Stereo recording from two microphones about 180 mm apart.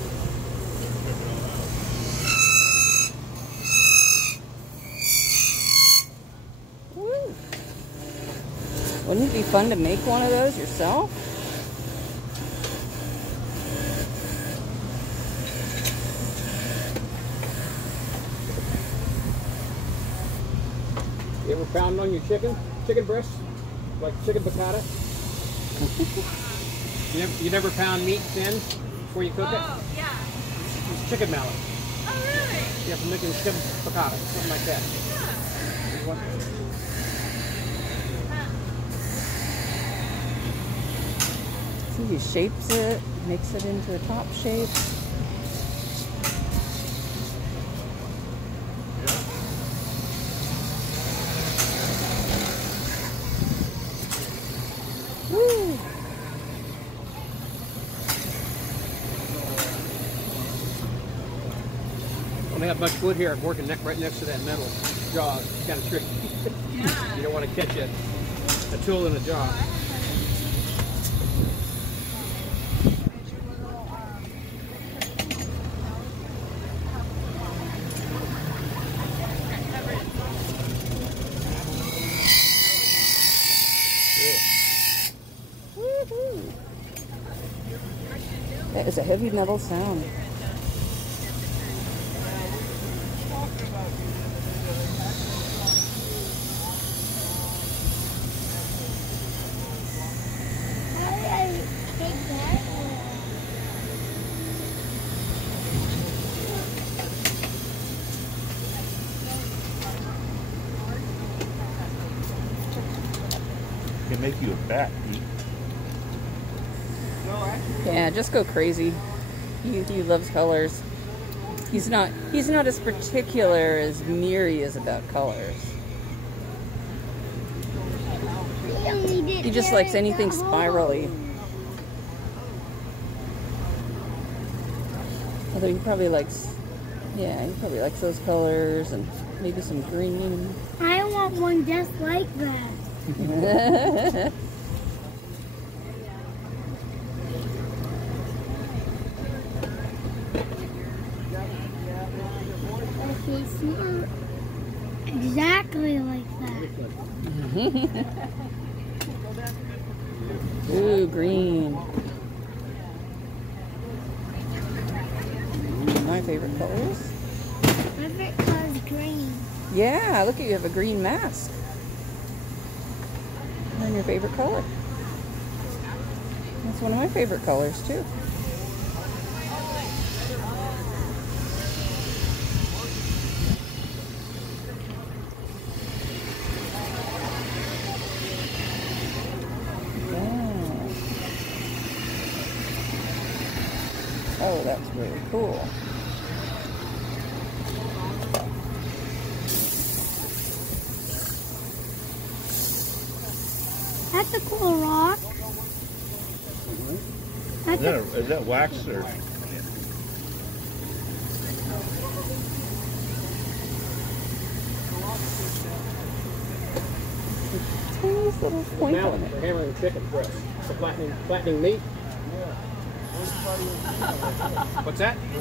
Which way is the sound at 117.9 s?
55° right (ahead or behind).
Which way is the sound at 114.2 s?
15° right (ahead or behind).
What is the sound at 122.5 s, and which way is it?
Speech, 55° right (ahead or behind).